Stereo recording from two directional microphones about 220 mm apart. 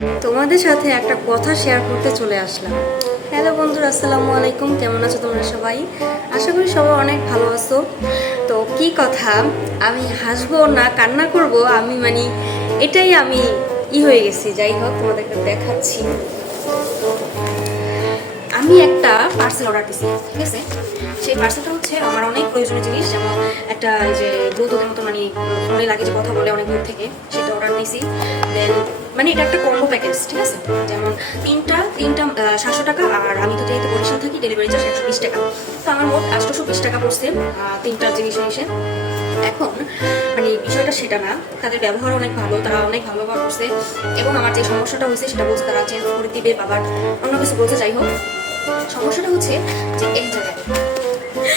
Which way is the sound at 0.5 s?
15° right (ahead or behind).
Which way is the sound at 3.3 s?
15° right (ahead or behind).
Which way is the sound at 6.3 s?
15° right (ahead or behind).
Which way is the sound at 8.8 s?
15° right (ahead or behind).